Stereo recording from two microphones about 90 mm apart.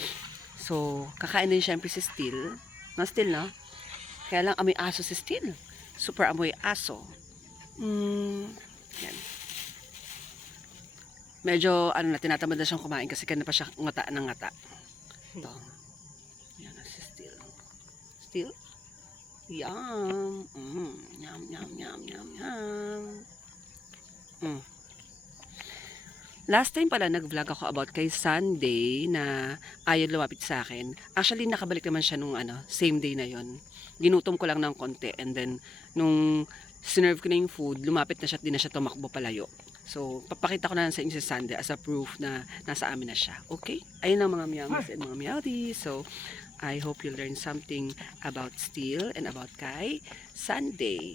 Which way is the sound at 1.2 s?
15° right (ahead or behind).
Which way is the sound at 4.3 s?
15° right (ahead or behind).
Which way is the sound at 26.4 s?
20° right (ahead or behind).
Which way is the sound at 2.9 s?
30° right (ahead or behind).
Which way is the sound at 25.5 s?
25° right (ahead or behind).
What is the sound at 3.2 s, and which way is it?
Music, 65° right (ahead or behind).